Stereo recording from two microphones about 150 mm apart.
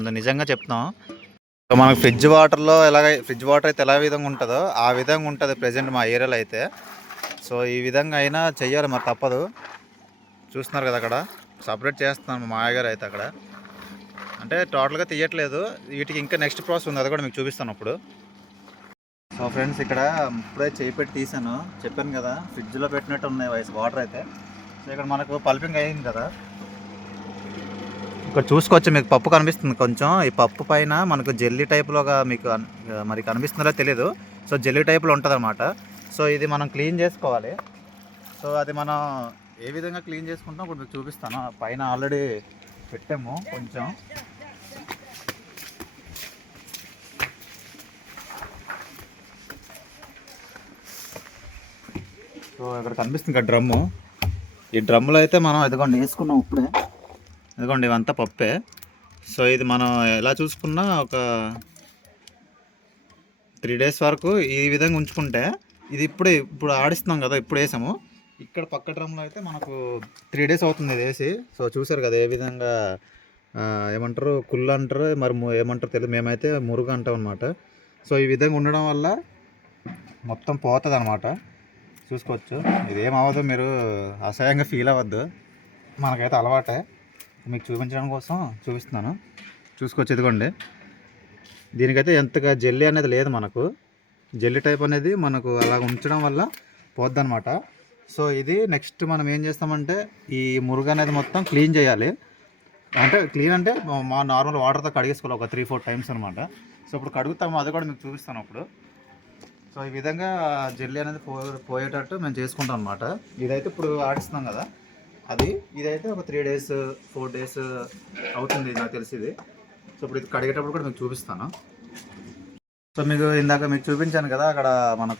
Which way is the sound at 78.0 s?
85° left.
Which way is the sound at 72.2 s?
50° left (ahead or behind).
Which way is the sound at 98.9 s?
65° left (ahead or behind).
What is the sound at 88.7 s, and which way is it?
Speech, 90° left.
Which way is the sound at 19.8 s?
5° left (ahead or behind).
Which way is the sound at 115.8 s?
60° left (ahead or behind).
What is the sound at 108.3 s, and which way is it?
Speech, 5° left (ahead or behind).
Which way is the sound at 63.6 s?
45° left (ahead or behind).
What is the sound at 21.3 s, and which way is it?
Speech, 30° right (ahead or behind).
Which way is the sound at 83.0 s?
80° left.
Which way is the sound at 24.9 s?
5° left (ahead or behind).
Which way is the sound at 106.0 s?
65° left (ahead or behind).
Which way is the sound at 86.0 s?
60° left (ahead or behind).